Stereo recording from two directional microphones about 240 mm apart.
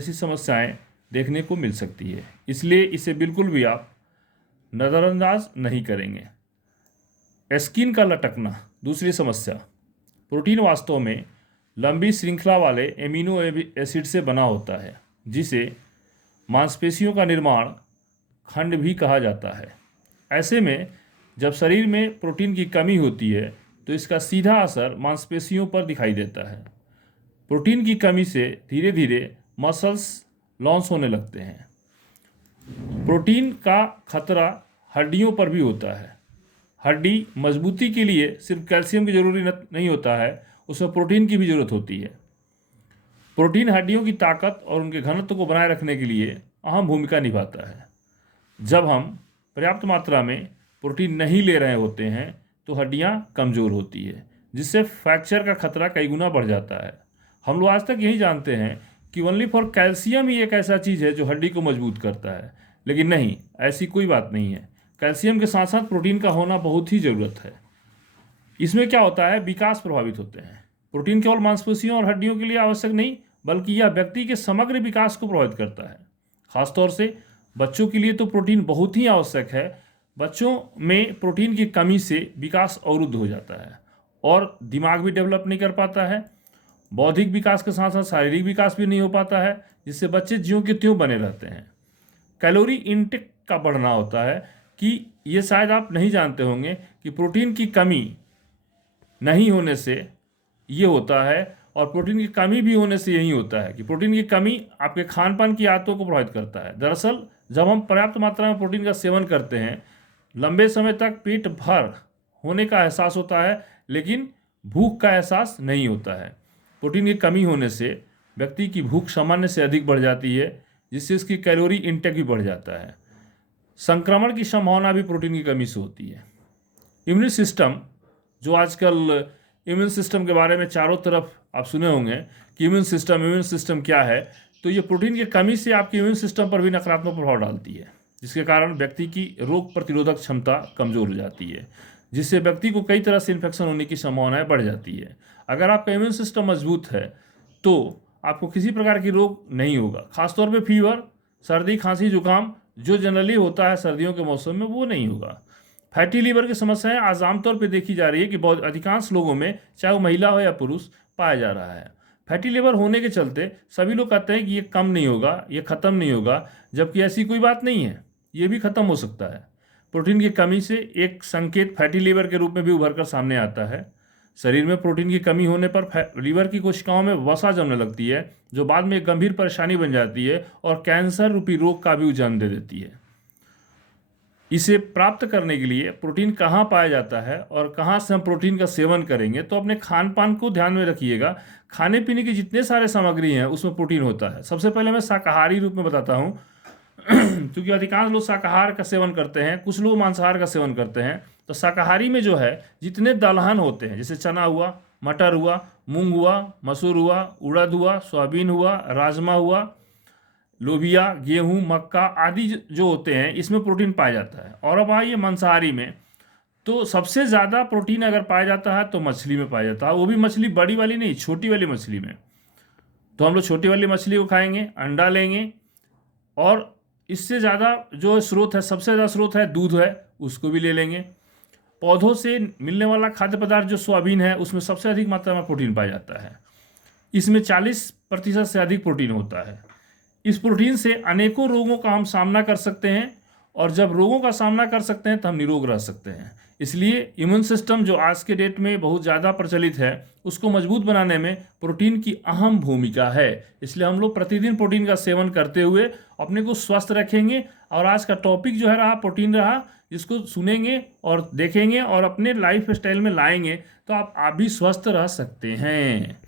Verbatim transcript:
ऐसी समस्याएं देखने को मिल सकती है, इसलिए इसे बिल्कुल भी आप नज़रअंदाज नहीं करेंगे। स्किन का लटकना, दूसरी समस्या। प्रोटीन वास्तव में लंबी श्रृंखला वाले एमिनो एसिड से बना होता है, जिसे मांसपेशियों का निर्माण खंड भी कहा जाता है। ऐसे में जब शरीर में प्रोटीन की कमी होती है तो इसका सीधा असर मांसपेशियों पर दिखाई देता है। प्रोटीन की कमी से धीरे धीरे मसल्स लॉन्च होने लगते हैं। प्रोटीन का खतरा हड्डियों पर भी होता है। हड्डी मजबूती के लिए सिर्फ कैल्शियम की जरूरी नहीं होता है, उसमें प्रोटीन की भी ज़रूरत होती है। प्रोटीन हड्डियों की ताकत और उनके घनत्व को बनाए रखने के लिए अहम भूमिका निभाता है। जब हम पर्याप्त मात्रा में प्रोटीन नहीं ले रहे होते हैं तो हड्डियां कमज़ोर होती है, जिससे फ्रैक्चर का खतरा कई गुना बढ़ जाता है। हम लोग आज तक यही जानते हैं कि ओनली फॉर कैल्शियम ही एक ऐसा चीज़ है जो हड्डी को मजबूत करता है, लेकिन नहीं, ऐसी कोई बात नहीं है। कैल्शियम के साथ साथ प्रोटीन का होना बहुत ही ज़रूरत है। इसमें क्या होता है, विकास प्रभावित होते हैं। प्रोटीन केवल मांसपेशियों और हड्डियों के लिए आवश्यक नहीं, बल्कि यह व्यक्ति के समग्र विकास को प्रभावित करता है। खासतौर से बच्चों के लिए तो प्रोटीन बहुत ही आवश्यक है। बच्चों में प्रोटीन की कमी से विकास अवरुद्ध हो जाता है और दिमाग भी डेवलप नहीं कर पाता है। बौद्धिक विकास के साथ साथ शारीरिक विकास भी नहीं हो पाता है, जिससे बच्चे ज्यों के त्यों बने रहते हैं। कैलोरी इंटेक का बढ़ना होता है कि ये शायद आप नहीं जानते होंगे कि प्रोटीन की कमी नहीं होने से ये होता है, और प्रोटीन की कमी भी होने से यही होता है कि प्रोटीन की कमी आपके खान पान की आदतों को प्रभावित करता है। दरअसल जब हम पर्याप्त मात्रा में प्रोटीन का सेवन करते हैं, लंबे समय तक पेट भर होने का एहसास होता है, लेकिन भूख का एहसास नहीं होता है। प्रोटीन की कमी होने से व्यक्ति की भूख सामान्य से अधिक बढ़ जाती है, जिससे इसकी कैलोरी इंटेक भी बढ़ जाता है। संक्रमण की संभावना भी प्रोटीन की कमी से होती है। इम्यून सिस्टम, जो आजकल इम्यून सिस्टम के बारे में चारों तरफ आप सुने होंगे कि इम्यून सिस्टम इम्यून सिस्टम क्या है, तो ये प्रोटीन की कमी से आपके इम्यून सिस्टम पर भी नकारात्मक प्रभाव डालती है, जिसके कारण व्यक्ति की रोग प्रतिरोधक क्षमता कमज़ोर हो जाती है, जिससे व्यक्ति को कई तरह से इन्फेक्शन होने की संभावनाएं बढ़ जाती है। अगर आपका इम्यून सिस्टम मजबूत है तो आपको किसी प्रकार की रोग नहीं होगा। खासतौर पे फीवर, सर्दी, खांसी, जुकाम जो जनरली होता है सर्दियों के मौसम में, वो नहीं होगा। फैटी लीवर की समस्याएं आज आमतौर पर देखी जा रही है कि बहुत अधिकांश लोगों में, चाहे वो महिला हो या पुरुष, पाया जा रहा है। फैटी लीवर होने के चलते सभी लोग कहते हैं कि ये कम नहीं होगा, ये ख़त्म नहीं होगा, जबकि ऐसी कोई बात नहीं है, ये भी ख़त्म हो सकता है। प्रोटीन की कमी से एक संकेत फैटी लीवर के रूप में भी उभर कर सामने आता है। शरीर में प्रोटीन की कमी होने पर लीवर की कोशिकाओं में वसा जमने लगती है, जो बाद में एक गंभीर परेशानी बन जाती है और कैंसर रूपी रोग का भी जन्म दे देती है। इसे प्राप्त करने के लिए प्रोटीन कहाँ पाया जाता है और कहाँ से हम प्रोटीन का सेवन करेंगे, तो अपने खान पान को ध्यान में रखिएगा। खाने पीने की जितने सारे सामग्री हैं उसमें प्रोटीन होता है। सबसे पहले मैं शाकाहारी रूप में बताता हूँ, क्योंकि अधिकांश लोग शाकाहार का सेवन करते हैं, कुछ लोग मांसाहार का सेवन करते हैं। तो शाकाहारी में जो है जितने दलहन होते हैं, जैसे चना हुआ, मटर हुआ, मूंग हुआ, मसूर हुआ, उड़द हुआ, सोयाबीन हुआ, राजमा हुआ, लोबिया, गेहूं, मक्का आदि जो होते हैं, इसमें प्रोटीन पाया जाता है। और अब आइए मांसाहारी में, तो सबसे ज़्यादा प्रोटीन अगर पाया जाता है तो मछली में पाया जाता है। वो भी मछली बड़ी वाली नहीं, छोटी वाली मछली में। तो हम लोग छोटी वाली मछली को खाएंगे, अंडा लेंगे, और इससे ज़्यादा जो स्रोत है, सबसे ज़्यादा स्रोत है दूध है, उसको भी ले लेंगे। पौधों से मिलने वाला खाद्य पदार्थ जो सोयाबीन है, उसमें सबसे अधिक मात्रा में प्रोटीन पाया जाता है। इसमें चालीस प्रतिशत से अधिक प्रोटीन होता है। इस प्रोटीन से अनेकों रोगों का हम सामना कर सकते हैं, और जब रोगों का सामना कर सकते हैं तो हम निरोग रह सकते हैं। इसलिए इम्यून सिस्टम जो आज के डेट में बहुत ज़्यादा प्रचलित है, उसको मजबूत बनाने में प्रोटीन की अहम भूमिका है। इसलिए हम लोग प्रतिदिन प्रोटीन का सेवन करते हुए अपने को स्वस्थ रखेंगे। और आज का टॉपिक जो है रहा प्रोटीन रहा, जिसको सुनेंगे और देखेंगे और अपने लाइफ स्टाइल में लाएंगे तो आप आप भी स्वस्थ रह सकते हैं।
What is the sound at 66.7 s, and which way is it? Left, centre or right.
Speech, right.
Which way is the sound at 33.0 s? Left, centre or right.
Right.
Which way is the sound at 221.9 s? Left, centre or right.
Right.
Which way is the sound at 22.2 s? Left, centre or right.
Right.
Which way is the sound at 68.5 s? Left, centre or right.
Right.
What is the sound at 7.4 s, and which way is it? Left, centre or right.
Speech, right.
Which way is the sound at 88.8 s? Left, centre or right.
Right.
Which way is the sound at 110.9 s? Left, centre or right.
Right.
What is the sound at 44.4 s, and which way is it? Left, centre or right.
Speech, right.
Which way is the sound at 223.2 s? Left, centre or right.
Right.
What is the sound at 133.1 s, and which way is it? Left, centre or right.
Speech, right.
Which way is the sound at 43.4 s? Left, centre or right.
Right.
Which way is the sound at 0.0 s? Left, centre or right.
Right.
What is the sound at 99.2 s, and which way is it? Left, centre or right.
Speech, right.